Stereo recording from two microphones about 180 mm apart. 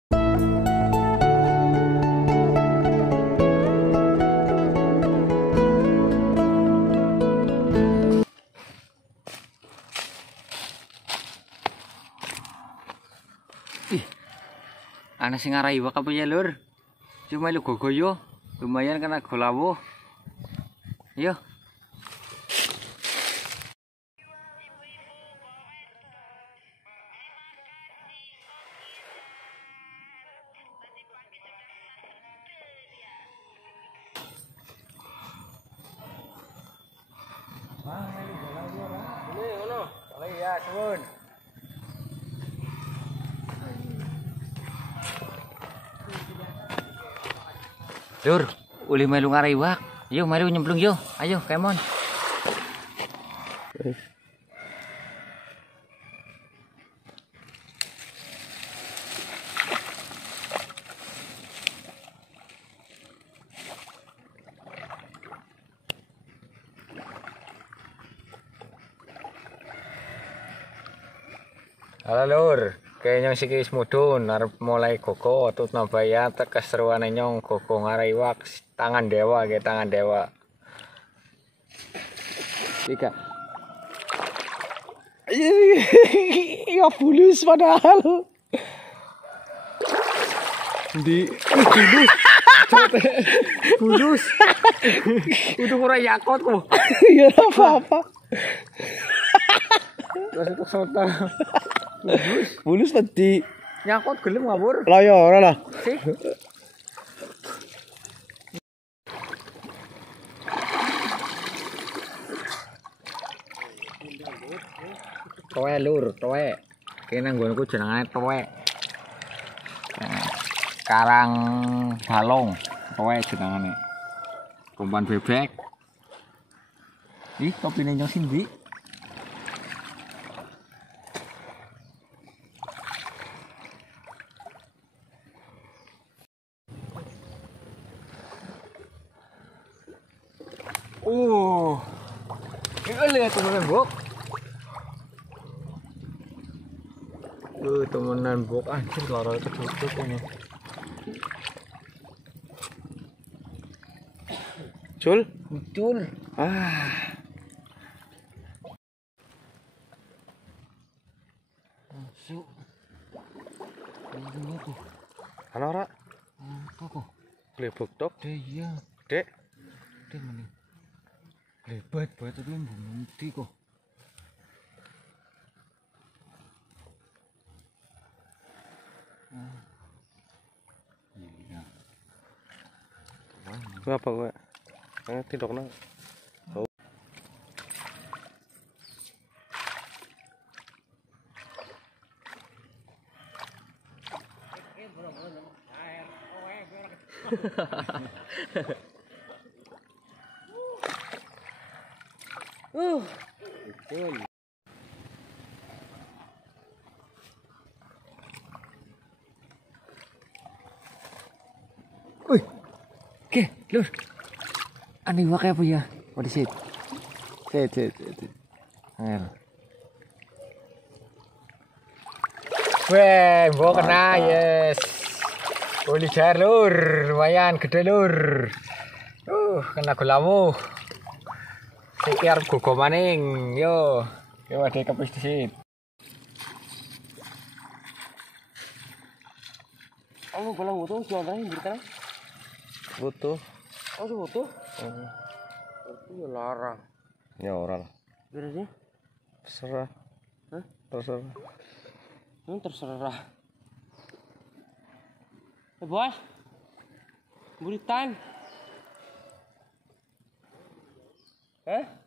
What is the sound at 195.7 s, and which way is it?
Music, 55° left (ahead or behind).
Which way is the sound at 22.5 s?
40° right (ahead or behind).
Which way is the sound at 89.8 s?
20° right (ahead or behind).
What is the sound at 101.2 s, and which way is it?
Speech, 5° left (ahead or behind).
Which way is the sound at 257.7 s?
5° right (ahead or behind).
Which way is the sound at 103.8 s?
5° right (ahead or behind).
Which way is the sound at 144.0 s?
Centre (ahead or behind).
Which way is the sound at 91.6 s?
5° left (ahead or behind).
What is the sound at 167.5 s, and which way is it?
Speech, 5° left (ahead or behind).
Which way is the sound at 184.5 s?
Centre (ahead or behind).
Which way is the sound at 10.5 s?
5° right (ahead or behind).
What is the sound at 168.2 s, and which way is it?
Speech, 5° right (ahead or behind).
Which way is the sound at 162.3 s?
5° right (ahead or behind).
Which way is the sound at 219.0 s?
10° right (ahead or behind).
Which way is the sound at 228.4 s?
20° right (ahead or behind).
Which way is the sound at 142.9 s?
5° left (ahead or behind).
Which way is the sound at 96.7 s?
10° left (ahead or behind).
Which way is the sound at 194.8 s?
60° left (ahead or behind).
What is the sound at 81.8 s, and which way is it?
Splash, 60° right (ahead or behind).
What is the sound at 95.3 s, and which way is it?
Speech, 10° left (ahead or behind).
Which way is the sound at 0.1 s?
Centre (ahead or behind).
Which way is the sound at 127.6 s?
20° right (ahead or behind).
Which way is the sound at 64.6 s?
5° right (ahead or behind).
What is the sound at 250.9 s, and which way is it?
Speech, 15° left (ahead or behind).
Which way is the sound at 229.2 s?
Centre (ahead or behind).